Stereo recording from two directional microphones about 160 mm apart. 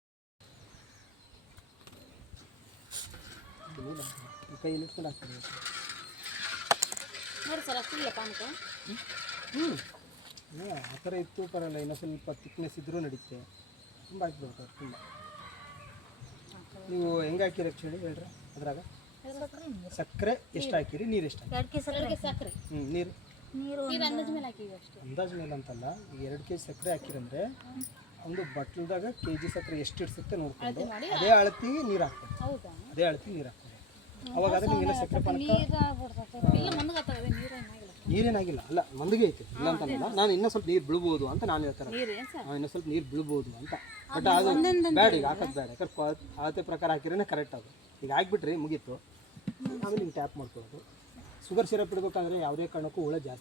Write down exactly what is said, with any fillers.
ಕೈಯಲ್ಲಿ ಇಟ್ಕೊಂಡು ಹಾಕ್ತೀವಿ ನೋಡಿ ಸರ್ ಅಷ್ಟಿಲ್ಲ ಪಾನಕ ಹ್ಞೂ ಹ್ಞೂ ಆ ಥರ ಇತ್ತು ಪರಲ್ಲ ಇನ್ನೂ ಸ್ವಲ್ಪ ತಿಕ್ನೆಸ್ ಇದ್ದರೂ ನಡೀತೆ ತುಂಬ ಹಾಕ್ಬಿಡ್ತಾರೆ ತುಂಬ ನೀವು ಹೆಂಗೆ ಹಾಕಿರಿ ಹೇಳಿ ಹೇಳ್ರಿ ಅದ್ರಾಗ ಸಕ್ಕರೆ ಎಷ್ಟು ಹಾಕಿರಿ ನೀರು ಎಷ್ಟು ಹಾಕಿ ಸಕ್ಕರೆ ಹ್ಞೂ ನೀರು ನೀರು ಅಂದಾಜು ಮೇಲೆ ಹಾಕಿವಿ ಅಷ್ಟೇ ಅಂದಾಜು ಮೇಲೆ ಅಂತಲ್ಲ ಈಗ ಎರಡು ಕೆ ಜಿ ಸಕ್ಕರೆ ಹಾಕಿರಂದ್ರೆ ಒಂದು ಬಟ್ಲದಾಗ ಕೆ ಜಿ ಸಕ್ಕರೆ ಎಷ್ಟು ಇಡ್ಸುತ್ತೆ ನೋಡ್ಕೊಂಡು ಅದೇ ಅಳತಿ ನೀರು ಹಾಕ್ತಾರೆ ಹೌದಾ ಅದೇ ಅಳತಿ ನೀರು ಹಾಕ್ತಾರೆ ಅವಾಗ ಆದರೆ ನಿಮಗೆಲ್ಲ ಸಕ್ಕರೆ ಪಾನಕ ನೀರೇನಾಗಿಲ್ಲ ಅಲ್ಲ ಮಂದಿಗೆ ಐತೆ ಇಲ್ಲ ಅಂತಲ್ಲ ನಾನು ಇನ್ನೂ ಸ್ವಲ್ಪ ನೀರು ಬೀಳ್ಬೋದು ಅಂತ ನಾನು ಹೇಳ್ತಾರೆ ಇನ್ನೂ ಸ್ವಲ್ಪ ನೀರು ಬೀಳ್ಬೋದು ಅಂತ ಬಟ್ ಅದು ಬೇಡ ಈಗ ಹಾಕೋದು ಬೇಡ ಯಾಕಂದ್ರೆ ಅಳತೆ ಪ್ರಕಾರ ಹಾಕಿದ್ರೆ ಕರೆಕ್ಟ್ ಅದು ಈಗ ಹಾಕ್ಬಿಟ್ರಿ ಮುಗೀತು ಆಮೇಲೆ ಹಿಂಗೆ ಟ್ಯಾಪ್ ಮಾಡ್ಕೊಳ್ಳೋದು ಶುಗರ್ ಸಿರಪ್ ಇಡಬೇಕಂದ್ರೆ ಯಾವುದೇ ಕಾರಣಕ್ಕೂ ಹುಳ ಜಾಸ್ತಿ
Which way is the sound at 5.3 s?
15° right (ahead or behind).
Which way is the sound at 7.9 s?
10° right (ahead or behind).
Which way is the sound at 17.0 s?
60° left (ahead or behind).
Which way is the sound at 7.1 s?
10° right (ahead or behind).